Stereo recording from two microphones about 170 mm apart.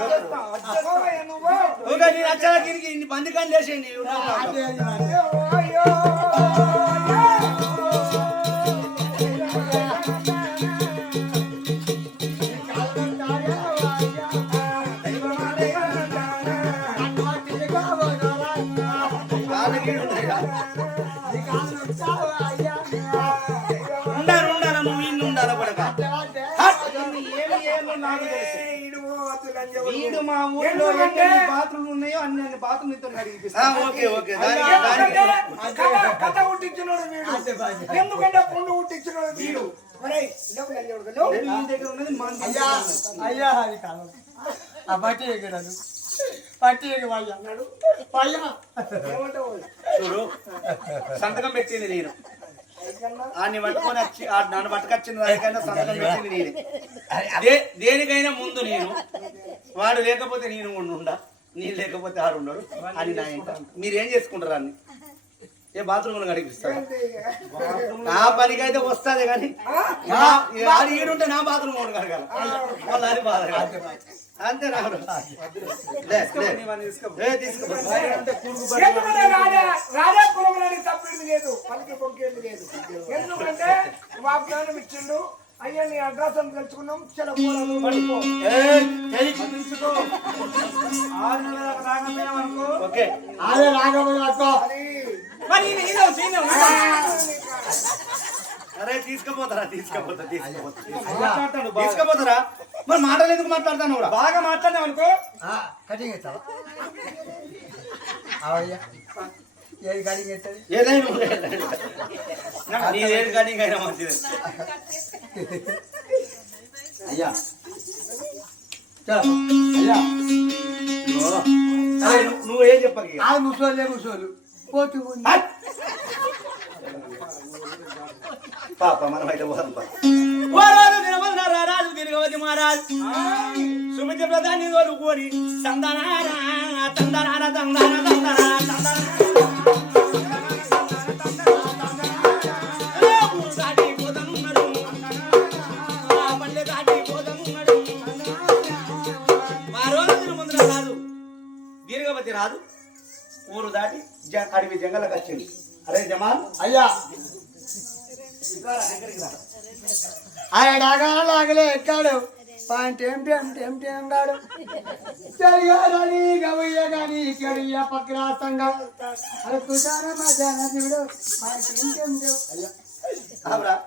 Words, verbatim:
ఇన్ని మంది కానీ లేచేయండి ఉండాలి ఉండాలి నువ్వు ఇన్ని ఉండాలి కొడక వీడు మా ఊళ్ళో ఎన్ని బాత్రూమ్లు ఉన్నాయో అన్ని అన్ని బాత్రూమ్ నీతో కథ ఉట్టించినోడు వీడు ఎందుకంటే పుండు ఉట్టించినోడు వీడు దగ్గర ఉన్నది అయ్యా అది కాదు ఆ బట్టి ఎగడాను పట్టి ఎగవాయ్యా అన్నాడు చూడు సంతకం పెట్టింది నేను ఆన్ని పట్టుకొని వచ్చి నన్ను పట్టుకొచ్చిన దానికైనా సంతకం పెట్టింది నేను దేనికైనా ముందు నేను వాడు లేకపోతే నేను ఉండా నేను లేకపోతే ఆడు ఉండడు అని నా ఇంట మీరేం చేసుకుంటారు అన్ని ఏ బాత్రూమ్ కడిగిస్తారు నా పనికి అయితే వస్తుంది కానీ ఆడు ఈడుంటే నా బాత్రూమ్ కూడా కడగాలి వాళ్ళు అది బాధ అంతే రాడు ఎందుకంటే వాగ్దానం ఇచ్చిండు అయ్యా నీ అడ్రస్ అని తెలుసుకున్నాం చాలా అరే తీసుకుపోతారా తీసుకుపోతా తీసుకుపోతా తీసుకుపోతారా మరి మాటలు ఎందుకు మాట్లాడతాను కూడా బాగా మాట్లాడినావు అనుకో కటింగ్ అవుతావా ఏది కటింగ్ అవుతుంది ఏది కటింగ్ అయినా మంచిది అయ్యా అయ్యా నువ్వు ఏం చెప్పాలి ముసోళ్ళే ముసోళ్ళు పోతు పాప మనం అయితే పోతాం రాజు తిరగవతి మహారాజు సుమిత్ర ప్రధాని కోరుకోని తందనాన తందనాన తందన తందన తందన దీర్ఘవతి రాదు ఊరు దాటి అడవి జంగలకు వచ్చింది అరే జమాల్ అయ్యా ఆయనగాలాగలే ఎక్కాడు పాంటేంటాడు జరిగారని గవయ్య గాని ఇక్కడియ పక్కరాస్తంగా అరే తుజాన మధ్యాహ్నం చూడు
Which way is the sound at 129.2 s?
Centre (ahead or behind).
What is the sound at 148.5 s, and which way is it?
Music, 15° right (ahead or behind).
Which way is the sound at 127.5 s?
15° right (ahead or behind).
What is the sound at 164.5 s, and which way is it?
Speech, 15° right (ahead or behind).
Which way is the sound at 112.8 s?
5° right (ahead or behind).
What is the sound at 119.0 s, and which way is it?
Speech, centre (ahead or behind).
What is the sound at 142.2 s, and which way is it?
Music, 10° right (ahead or behind).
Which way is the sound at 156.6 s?
10° right (ahead or behind).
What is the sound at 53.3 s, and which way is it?
Speech, centre (ahead or behind).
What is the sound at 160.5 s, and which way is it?
A man's voice, 5° left (ahead or behind).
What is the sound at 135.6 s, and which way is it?
Music, centre (ahead or behind).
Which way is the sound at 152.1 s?
Centre (ahead or behind).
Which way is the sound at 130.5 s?
5° left (ahead or behind).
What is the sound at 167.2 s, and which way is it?
A man's voice, 5° left (ahead or behind).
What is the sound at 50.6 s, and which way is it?
Speech, centre (ahead or behind).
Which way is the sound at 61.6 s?
Centre (ahead or behind).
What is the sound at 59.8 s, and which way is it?
Speech, centre (ahead or behind).